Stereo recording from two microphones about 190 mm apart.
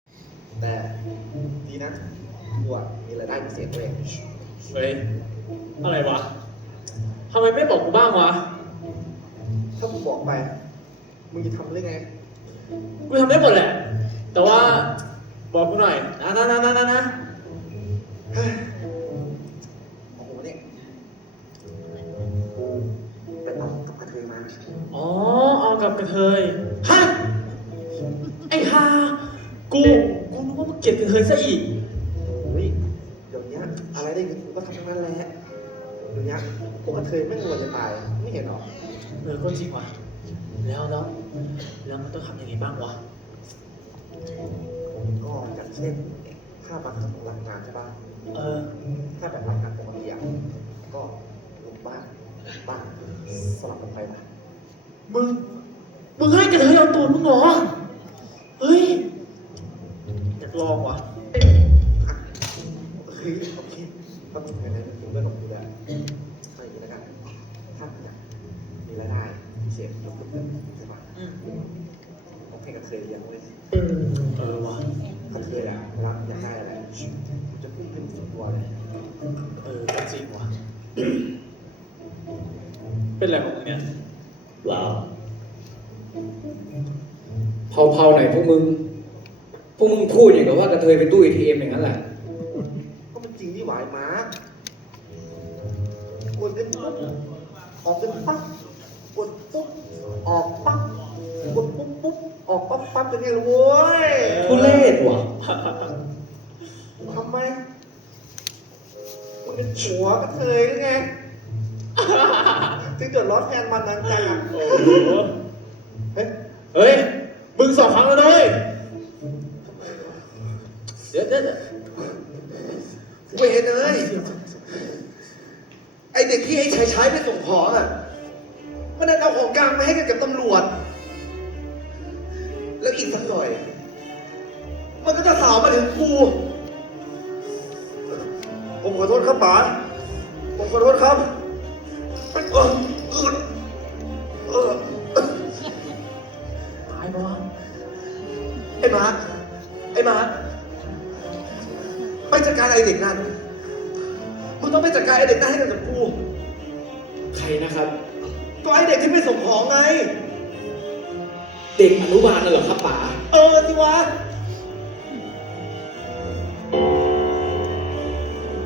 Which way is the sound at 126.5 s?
45° right (ahead or behind).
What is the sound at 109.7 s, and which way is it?
A man's voice, 40° right (ahead or behind).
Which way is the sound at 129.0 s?
45° right (ahead or behind).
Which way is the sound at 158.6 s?
40° right (ahead or behind).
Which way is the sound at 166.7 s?
35° left (ahead or behind).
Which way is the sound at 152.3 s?
25° right (ahead or behind).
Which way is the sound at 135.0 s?
35° right (ahead or behind).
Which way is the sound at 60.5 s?
40° right (ahead or behind).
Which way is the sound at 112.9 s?
40° right (ahead or behind).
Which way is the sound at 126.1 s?
50° right (ahead or behind).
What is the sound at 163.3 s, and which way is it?
A woman's voice, 35° right (ahead or behind).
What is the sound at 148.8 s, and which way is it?
A man's voice, 25° right (ahead or behind).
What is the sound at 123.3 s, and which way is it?
A man's voice, 45° right (ahead or behind).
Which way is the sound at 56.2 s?
45° right (ahead or behind).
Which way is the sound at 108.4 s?
60° left (ahead or behind).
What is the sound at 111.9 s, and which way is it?
Chuckle, 40° right (ahead or behind).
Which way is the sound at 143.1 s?
30° right (ahead or behind).